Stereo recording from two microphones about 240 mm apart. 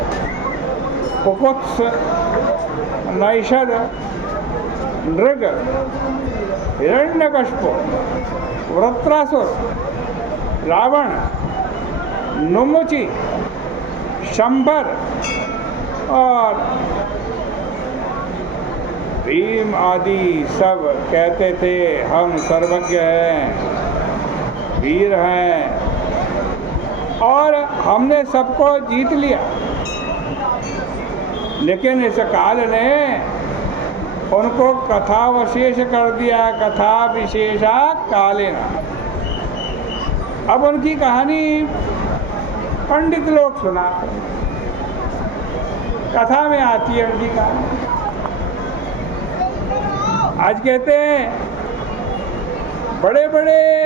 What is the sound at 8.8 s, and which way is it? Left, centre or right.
Speech, left.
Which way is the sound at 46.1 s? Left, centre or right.
Left.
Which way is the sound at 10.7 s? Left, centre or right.
Left.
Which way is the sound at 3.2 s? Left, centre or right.
Left.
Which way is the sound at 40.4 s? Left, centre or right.
Left.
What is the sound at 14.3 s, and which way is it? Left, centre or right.
Speech, left.